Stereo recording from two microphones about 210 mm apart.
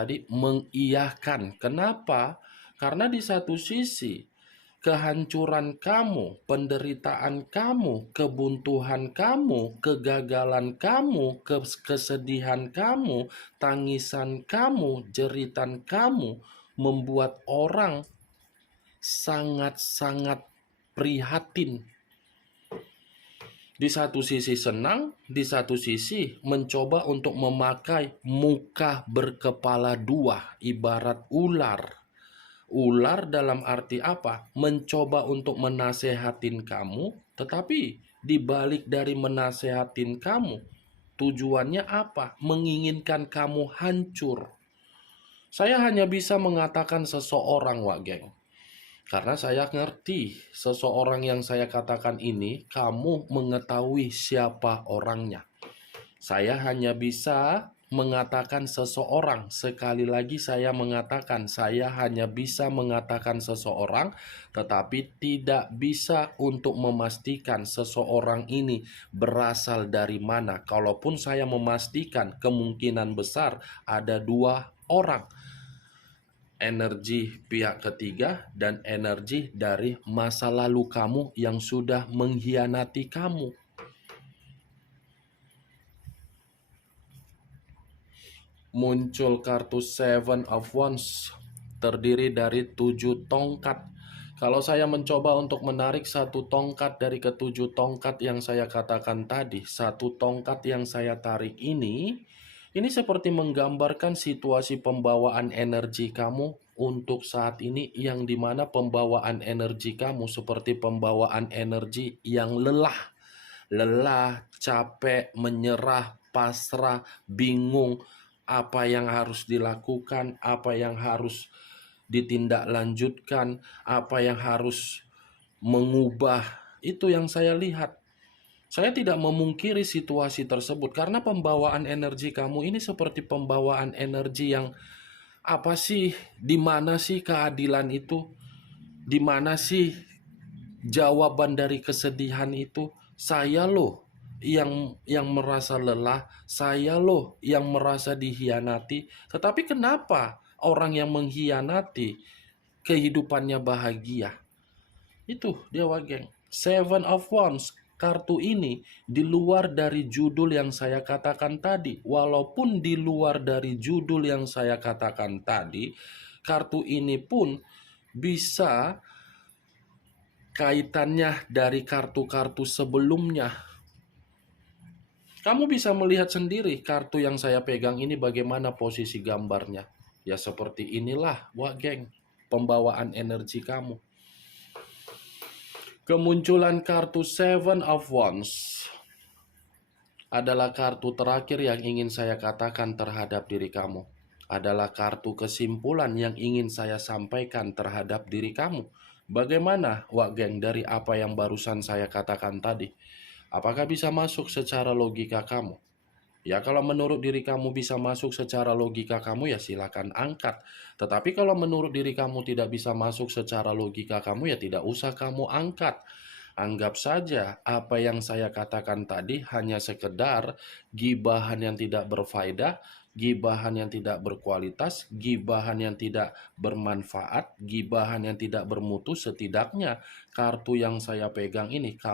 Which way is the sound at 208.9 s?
55° left (ahead or behind).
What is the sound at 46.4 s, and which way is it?
Speech, 45° left (ahead or behind).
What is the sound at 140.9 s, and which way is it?
Speech, 50° left (ahead or behind).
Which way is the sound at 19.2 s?
55° left (ahead or behind).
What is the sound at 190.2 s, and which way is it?
Speech, 45° left (ahead or behind).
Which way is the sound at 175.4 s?
45° left (ahead or behind).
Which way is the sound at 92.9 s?
55° left (ahead or behind).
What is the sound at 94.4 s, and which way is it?
Speech, 45° left (ahead or behind).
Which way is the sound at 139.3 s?
55° left (ahead or behind).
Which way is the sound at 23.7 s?
45° left (ahead or behind).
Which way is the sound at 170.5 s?
50° left (ahead or behind).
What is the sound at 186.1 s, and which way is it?
Speech, 50° left (ahead or behind).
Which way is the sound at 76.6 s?
50° left (ahead or behind).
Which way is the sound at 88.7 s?
55° left (ahead or behind).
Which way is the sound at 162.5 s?
50° left (ahead or behind).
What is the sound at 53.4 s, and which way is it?
Speech, 55° left (ahead or behind).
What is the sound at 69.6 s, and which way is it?
Speech, 55° left (ahead or behind).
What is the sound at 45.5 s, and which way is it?
Speech, 45° left (ahead or behind).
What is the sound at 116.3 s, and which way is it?
Speech, 55° left (ahead or behind).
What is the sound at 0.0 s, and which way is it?
Speech, 50° left (ahead or behind).